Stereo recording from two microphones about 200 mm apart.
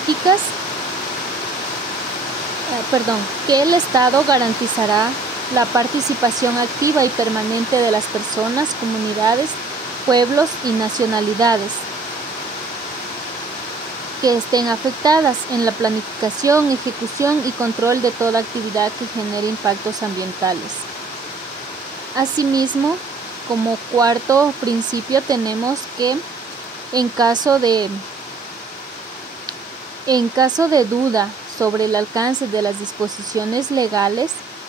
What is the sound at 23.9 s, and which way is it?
Speech, 15° right (ahead or behind).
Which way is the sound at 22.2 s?
20° right (ahead or behind).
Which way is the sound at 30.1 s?
20° right (ahead or behind).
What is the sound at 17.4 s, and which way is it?
Speech, 15° right (ahead or behind).